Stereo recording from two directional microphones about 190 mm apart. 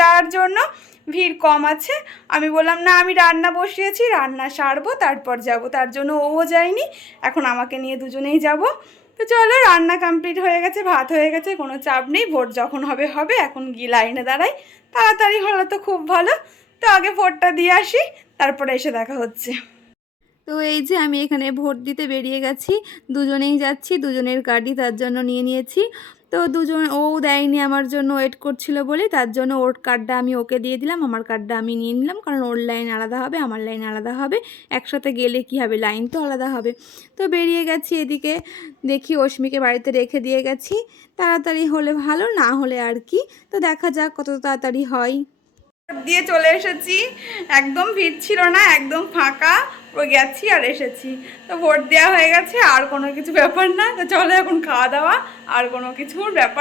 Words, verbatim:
তার জন্য ভিড় কম আছে। আমি বললাম না আমি রান্না বসিয়েছি, রান্না সারবো তারপর যাব, তার জন্য ও যায়নি, এখন আমাকে নিয়ে দুজনেই যাব। তো চলো রান্না কমপ্লিট হয়ে গেছে, ভাত হয়ে গেছে, কোনো চাপ নেই, ভোট যখন হবে হবে। এখন গিয়ে লাইনে দাঁড়াই, তাড়াতাড়ি হলো তো খুব ভালো। তো আগে ভোটটা দিয়ে আসি, তারপরে এসে দেখা হচ্ছে। তো এই যে আমি এখানে ভোট দিতে বেরিয়ে গেছি, দুজনেই যাচ্ছি, দুজনের গাড়ি তার জন্য নিয়ে নিয়েছি। তো দুজন ও দেয়নি আমার জন্য, ওয়েট করছিল বলে তার জন্য ওর কার্ডটা আমি ওকে দিয়ে দিলাম, আমার কার্ডটা আমি নিয়ে নিলাম, কারণ ওর লাইন আলাদা হবে আমার লাইন আলাদা হবে, একসাথে গেলে কি হবে লাইন তো আলাদা হবে। তো বেরিয়ে গেছি, এদিকে দেখি অস্মিকে বাড়িতে রেখে দিয়ে গেছি, তাড়াতাড়ি হলে ভালো, না হলে আর কি। তো দেখা যাক কত তাড়াতাড়ি হয়। দিয়ে চলে এসেছি, একদম ভিড় ছিল না, একদম ফাঁকা, ও গেছি আর এসেছি। তো ভোট দেওয়া হয়ে গেছে, আর কোনো কিছু ব্যাপার না। তো চলো এখন খাওয়া দাওয়া, আর কোনো কিছুর ব্যাপার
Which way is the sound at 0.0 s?
Centre (ahead or behind).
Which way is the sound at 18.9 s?
Centre (ahead or behind).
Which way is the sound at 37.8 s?
15° left (ahead or behind).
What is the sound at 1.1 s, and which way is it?
A woman's voice, centre (ahead or behind).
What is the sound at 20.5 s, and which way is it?
A woman's voice, 20° left (ahead or behind).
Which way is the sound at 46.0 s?
Centre (ahead or behind).